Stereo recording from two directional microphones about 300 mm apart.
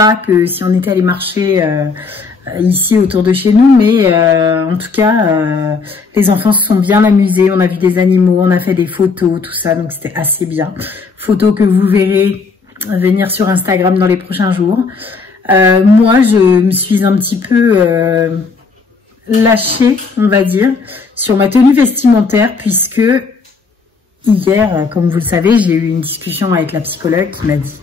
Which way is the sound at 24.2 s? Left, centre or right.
Centre.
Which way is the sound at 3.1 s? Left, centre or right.
Centre.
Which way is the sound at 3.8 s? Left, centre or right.
Centre.